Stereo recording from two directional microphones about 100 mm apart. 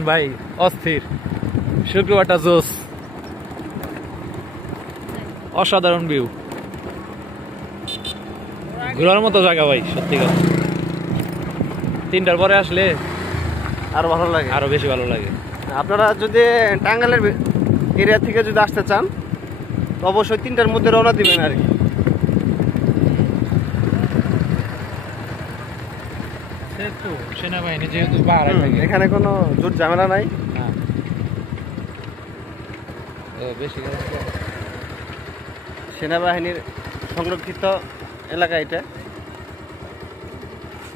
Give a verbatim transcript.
ভাই অস্থির, শুক্রবারটা জোস, অসাধারণ ভিউ, ঘোরার মতো জায়গা ভাই সত্যি কথা। তিনটার পরে আসলে আরো ভালো লাগে, আরো বেশি ভালো লাগে। আপনারা যদি টাঙ্গাইলের এরিয়া থেকে যদি আসতে চান তো অবশ্যই তিনটার মধ্যে রওনা দিবেন আর কি। সেনাবাহিনী যেহেতু এখানে কোনো জোর ঝামেলা নাই, সেনাবাহিনীর সংরক্ষিত এলাকা এটা।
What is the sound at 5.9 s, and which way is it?
Speech, 90° right.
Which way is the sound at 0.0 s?
30° right (ahead or behind).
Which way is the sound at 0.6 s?
45° right (ahead or behind).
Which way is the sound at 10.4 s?
50° left (ahead or behind).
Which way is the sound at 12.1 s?
90° right.